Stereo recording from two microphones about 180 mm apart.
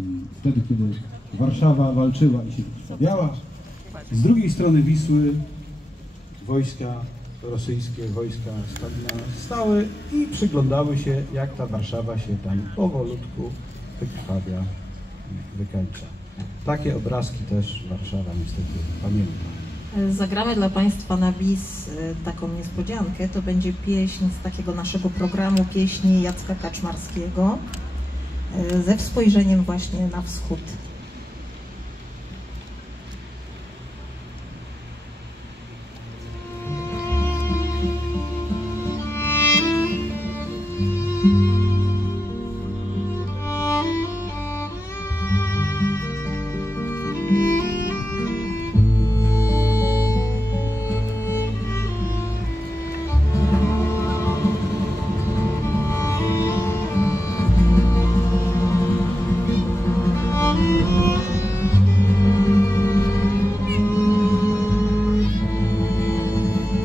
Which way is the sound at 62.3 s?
15° left (ahead or behind).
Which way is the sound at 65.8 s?
15° left (ahead or behind).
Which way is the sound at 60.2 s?
15° left (ahead or behind).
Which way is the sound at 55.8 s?
15° left (ahead or behind).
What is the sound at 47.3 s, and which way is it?
Music, 15° left (ahead or behind).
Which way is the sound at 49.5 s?
15° left (ahead or behind).